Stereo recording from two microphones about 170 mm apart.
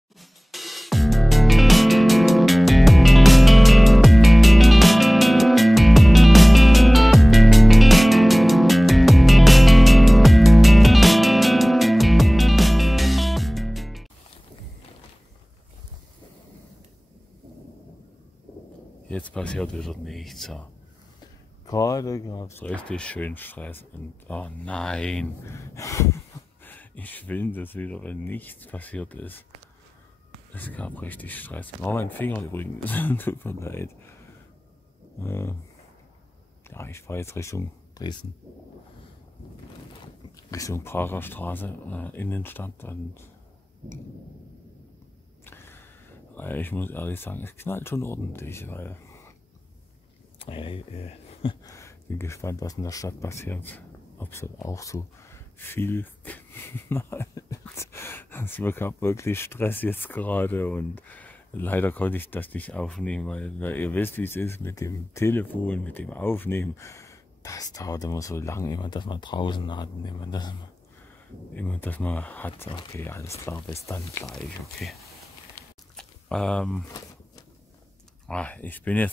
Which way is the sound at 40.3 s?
20° left (ahead or behind).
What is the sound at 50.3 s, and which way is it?
Speech, 30° left (ahead or behind).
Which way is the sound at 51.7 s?
15° left (ahead or behind).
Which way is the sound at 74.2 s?
Centre (ahead or behind).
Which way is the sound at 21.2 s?
20° left (ahead or behind).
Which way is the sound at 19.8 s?
Centre (ahead or behind).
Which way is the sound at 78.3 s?
10° left (ahead or behind).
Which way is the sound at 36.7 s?
15° left (ahead or behind).